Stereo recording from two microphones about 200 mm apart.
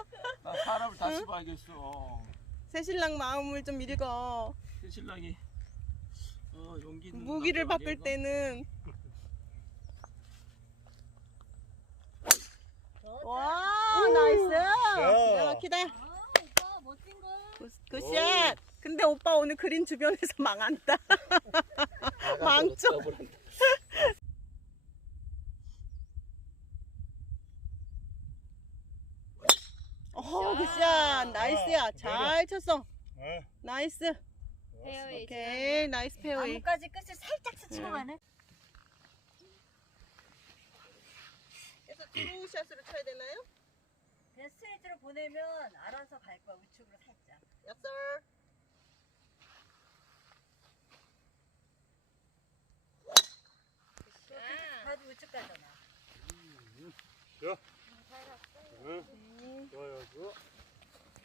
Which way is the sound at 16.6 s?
55° right (ahead or behind).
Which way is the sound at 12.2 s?
10° left (ahead or behind).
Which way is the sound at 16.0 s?
55° right (ahead or behind).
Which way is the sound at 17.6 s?
10° left (ahead or behind).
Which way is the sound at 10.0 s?
15° right (ahead or behind).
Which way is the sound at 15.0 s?
60° left (ahead or behind).